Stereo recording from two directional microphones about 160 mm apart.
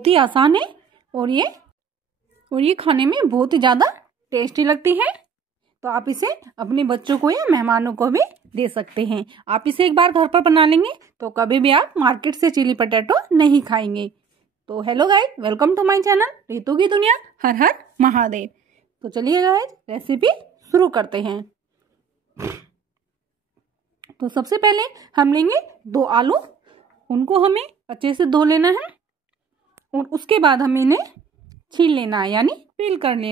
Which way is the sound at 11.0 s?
20° right (ahead or behind).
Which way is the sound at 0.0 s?
35° right (ahead or behind).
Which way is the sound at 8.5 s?
35° right (ahead or behind).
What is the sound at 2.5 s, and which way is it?
A woman's voice, 40° right (ahead or behind).